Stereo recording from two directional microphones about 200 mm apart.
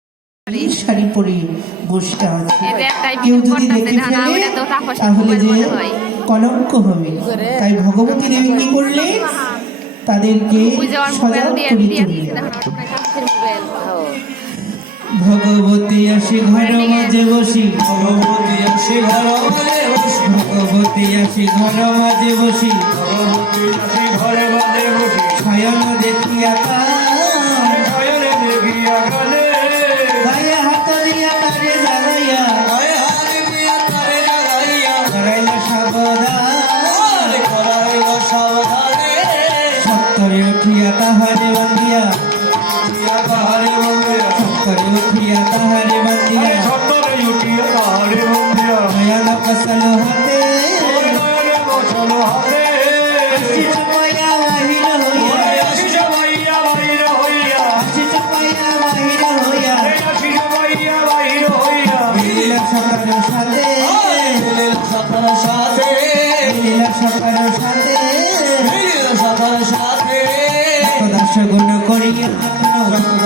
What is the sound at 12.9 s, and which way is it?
Speech, 45° right (ahead or behind).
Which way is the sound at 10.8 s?
5° left (ahead or behind).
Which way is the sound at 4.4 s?
Centre (ahead or behind).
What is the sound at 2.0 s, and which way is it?
Speech, 50° right (ahead or behind).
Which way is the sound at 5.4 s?
50° right (ahead or behind).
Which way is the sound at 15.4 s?
50° right (ahead or behind).